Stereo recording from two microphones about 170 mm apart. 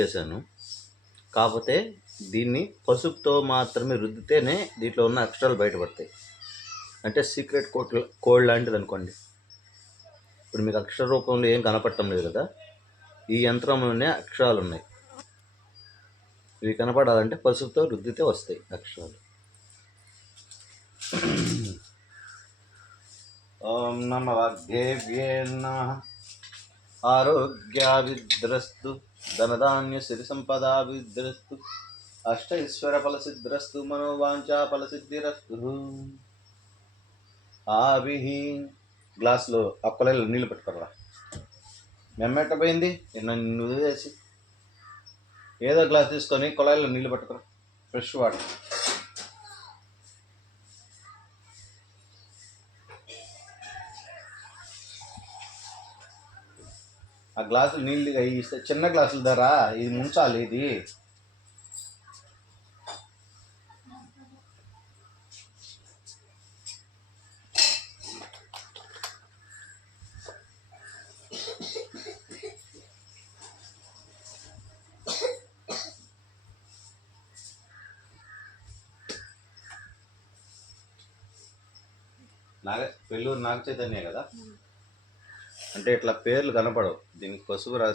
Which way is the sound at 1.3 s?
15° left (ahead or behind).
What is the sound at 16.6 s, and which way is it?
Speech, 15° left (ahead or behind).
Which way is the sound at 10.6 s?
15° left (ahead or behind).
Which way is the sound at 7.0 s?
20° left (ahead or behind).